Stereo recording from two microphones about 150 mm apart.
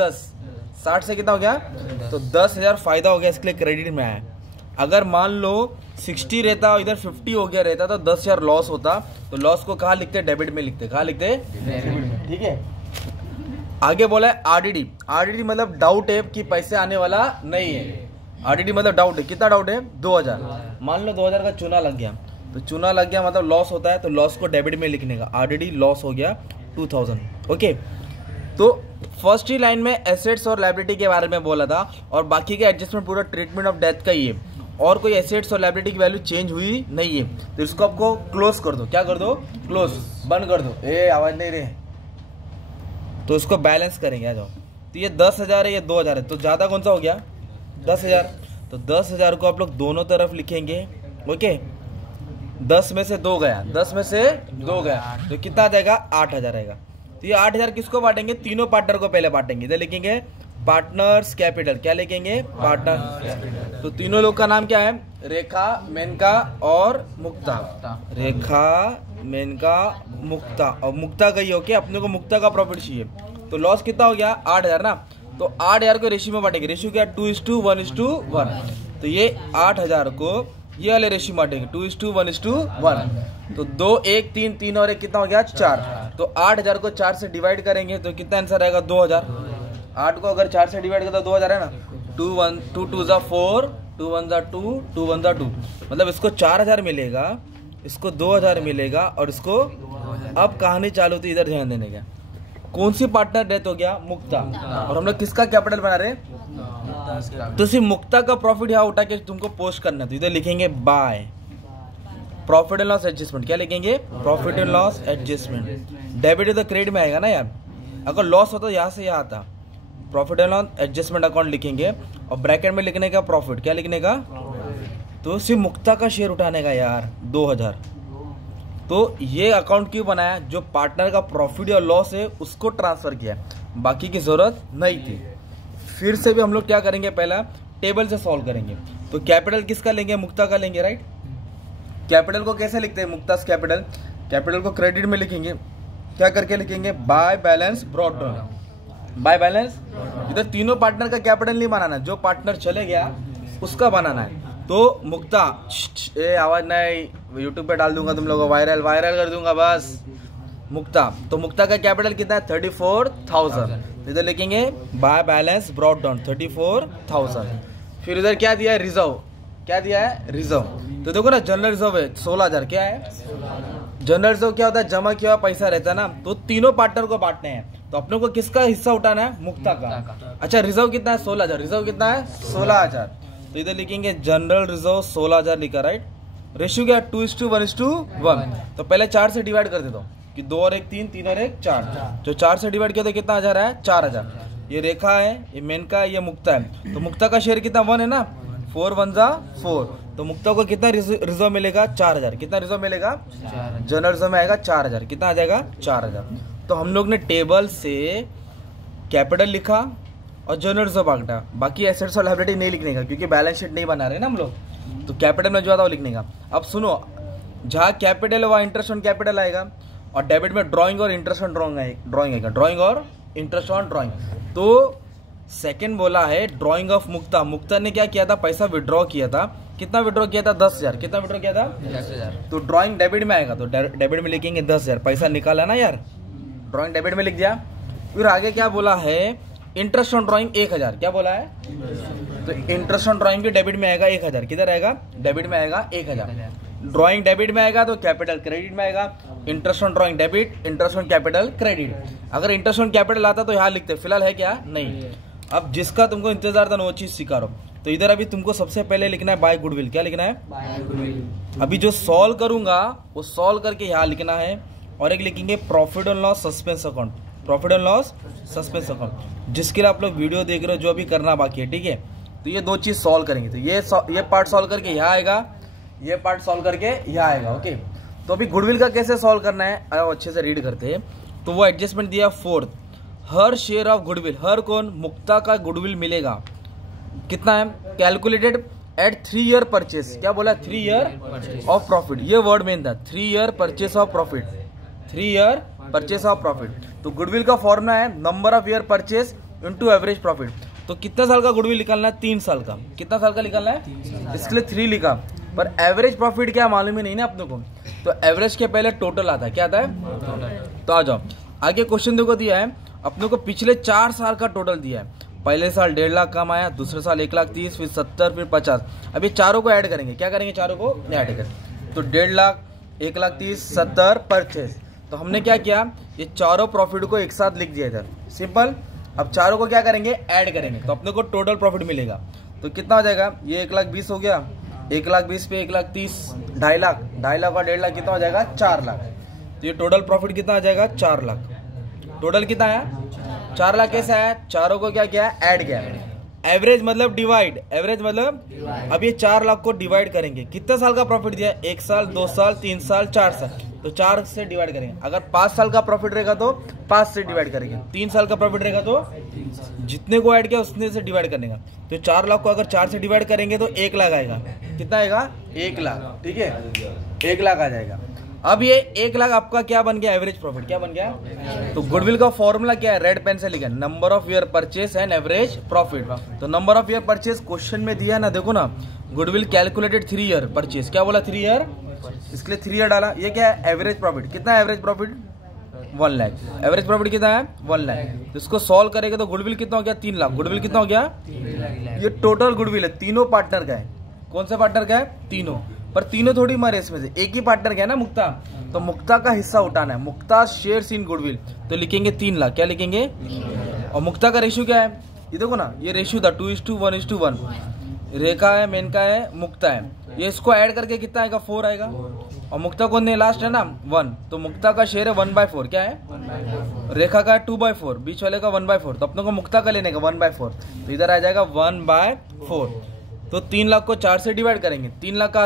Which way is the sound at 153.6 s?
35° right (ahead or behind).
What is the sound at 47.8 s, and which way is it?
A man's voice, 55° right (ahead or behind).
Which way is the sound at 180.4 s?
40° right (ahead or behind).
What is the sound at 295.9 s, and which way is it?
A man's voice, 25° right (ahead or behind).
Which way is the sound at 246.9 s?
50° right (ahead or behind).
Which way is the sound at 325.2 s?
35° right (ahead or behind).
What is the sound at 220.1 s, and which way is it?
Speech, 40° right (ahead or behind).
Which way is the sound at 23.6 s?
50° right (ahead or behind).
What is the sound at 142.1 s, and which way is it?
A man's voice, 25° right (ahead or behind).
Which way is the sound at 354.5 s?
55° right (ahead or behind).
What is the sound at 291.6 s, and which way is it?
A man's voice, 30° right (ahead or behind).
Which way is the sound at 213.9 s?
40° right (ahead or behind).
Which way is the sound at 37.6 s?
20° right (ahead or behind).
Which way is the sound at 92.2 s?
35° right (ahead or behind).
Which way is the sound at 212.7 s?
20° right (ahead or behind).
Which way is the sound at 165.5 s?
55° right (ahead or behind).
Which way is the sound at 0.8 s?
30° right (ahead or behind).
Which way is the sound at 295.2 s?
45° right (ahead or behind).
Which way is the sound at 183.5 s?
50° right (ahead or behind).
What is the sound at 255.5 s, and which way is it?
A man's voice, 50° right (ahead or behind).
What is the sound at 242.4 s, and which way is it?
A man's voice, 20° right (ahead or behind).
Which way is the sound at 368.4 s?
35° right (ahead or behind).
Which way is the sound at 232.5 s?
25° right (ahead or behind).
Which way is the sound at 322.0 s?
30° right (ahead or behind).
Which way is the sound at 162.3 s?
20° right (ahead or behind).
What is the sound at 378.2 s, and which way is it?
A man's voice, 30° right (ahead or behind).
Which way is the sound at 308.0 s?
30° right (ahead or behind).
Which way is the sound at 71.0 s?
60° right (ahead or behind).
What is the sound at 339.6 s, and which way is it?
A man's voice, 35° right (ahead or behind).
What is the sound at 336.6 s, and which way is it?
Speech, 20° right (ahead or behind).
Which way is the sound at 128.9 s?
45° right (ahead or behind).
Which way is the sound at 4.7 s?
45° right (ahead or behind).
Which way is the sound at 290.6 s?
45° right (ahead or behind).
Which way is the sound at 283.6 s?
40° right (ahead or behind).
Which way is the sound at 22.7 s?
30° right (ahead or behind).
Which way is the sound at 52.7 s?
50° right (ahead or behind).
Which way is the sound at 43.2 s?
65° right (ahead or behind).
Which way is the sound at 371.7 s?
35° right (ahead or behind).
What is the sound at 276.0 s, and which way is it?
A man's voice, 20° right (ahead or behind).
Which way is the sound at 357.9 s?
45° right (ahead or behind).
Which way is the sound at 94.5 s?
40° right (ahead or behind).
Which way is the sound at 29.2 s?
40° right (ahead or behind).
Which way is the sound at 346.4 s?
55° right (ahead or behind).